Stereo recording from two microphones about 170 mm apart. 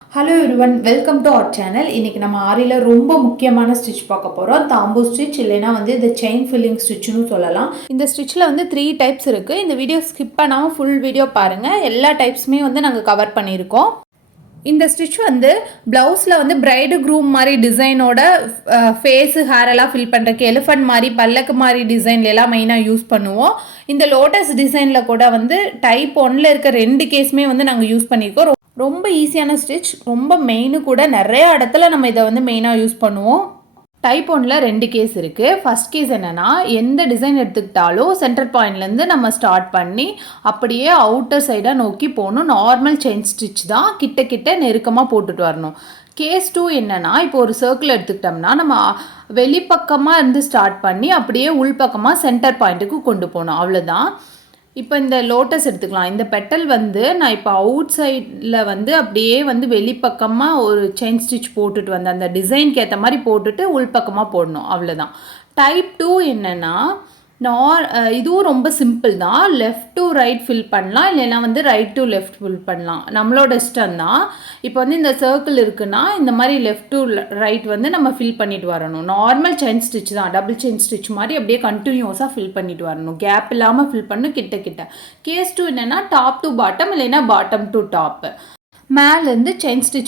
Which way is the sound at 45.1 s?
25° right (ahead or behind).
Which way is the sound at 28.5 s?
35° right (ahead or behind).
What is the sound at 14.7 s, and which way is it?
A woman's voice, 55° right (ahead or behind).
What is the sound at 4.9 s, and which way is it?
A woman's voice, 40° right (ahead or behind).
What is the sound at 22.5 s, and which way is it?
A woman's voice, 50° right (ahead or behind).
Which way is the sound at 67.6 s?
30° right (ahead or behind).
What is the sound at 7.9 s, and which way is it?
A woman's voice, 25° right (ahead or behind).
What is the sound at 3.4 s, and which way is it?
A woman's voice, 45° right (ahead or behind).